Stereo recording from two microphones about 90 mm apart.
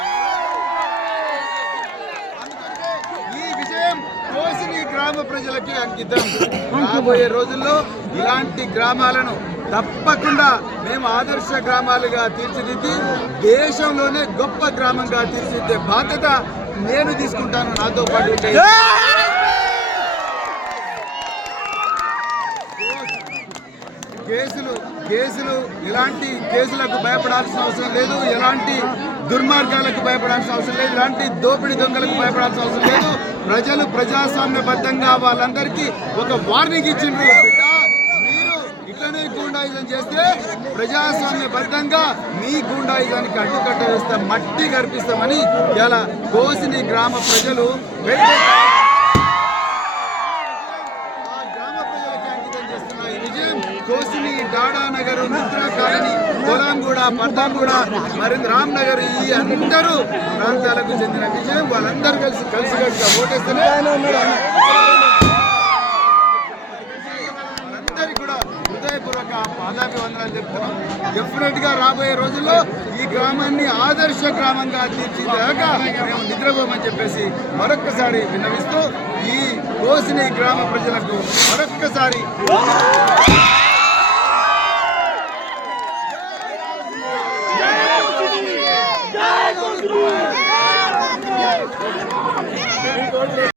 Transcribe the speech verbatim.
ఈ విషయం కోసిగి గ్రామ ప్రజలకి అంకితం. రాబోయే రోజుల్లో ఇలాంటి గ్రామాలను తప్పకుండా మేము ఆదర్శ గ్రామాలుగా తీర్చిదిద్ది దేశంలోనే గొప్ప గ్రామంగా తీర్చిదిద్దే బాధ్యత నేను తీసుకుంటాను. నాతో పాటు కేసులు కేసులు ఇలాంటి కేసులకు భయపడాల్సిన అవసరం లేదు, ఎలాంటి దుర్మార్గాలకు భయపడాల్సిన అవసరం లేదు, ఇలాంటి దోపిడీ దొంగలకు భయపడాల్సిన అవసరం లేదు. ప్రజలు ప్రజాస్వామ్యబద్ధంగా వాళ్ళందరికీ ఒక వార్నింగ్ ఇచ్చిండ్రు. మీరు ఇట్లనే గూండాయిజం చేస్తే ప్రజాస్వామ్యబద్ధంగా మీ గూండాయిజానికి అడ్డుకట్ట వేస్తాం, మట్టి కనిపిస్తామని ఇలా కోసిని గ్రామ ప్రజలు కోసిని, డాడా నగర్, మిత్రా కాలనీ, కొలంగూడ, పర్దాంగూడ, మరి రామ్ నగర్ ఈ అందరూ ప్రాంతాలకు చెందిన విజయం. వాళ్ళందరూ కలిసి కలిసికట్టుగా ఓటేస్తేనే అందరికీ కూడా హృదయపూర్వక పాదాభివందనాలు చెప్తున్నాం. డెఫినెట్ గా రాబోయే రోజుల్లో ఈ గ్రామాన్ని ఆదర్శ గ్రామంగా తీర్చిదాకా మేము నిద్రపోమని చెప్పేసి మరొక్కసారి విన్నవిస్తూ ఈ కోసిని గ్రామ ప్రజలకు మరొక్కసారి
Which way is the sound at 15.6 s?
35° left (ahead or behind).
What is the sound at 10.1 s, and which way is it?
Speech, 20° left (ahead or behind).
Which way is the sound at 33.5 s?
45° left (ahead or behind).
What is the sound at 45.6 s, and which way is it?
A man's voice, 50° left (ahead or behind).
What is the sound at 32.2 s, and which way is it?
Speech, 15° left (ahead or behind).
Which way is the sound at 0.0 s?
65° right (ahead or behind).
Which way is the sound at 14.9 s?
25° left (ahead or behind).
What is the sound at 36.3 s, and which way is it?
A man's voice, 20° left (ahead or behind).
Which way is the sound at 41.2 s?
35° left (ahead or behind).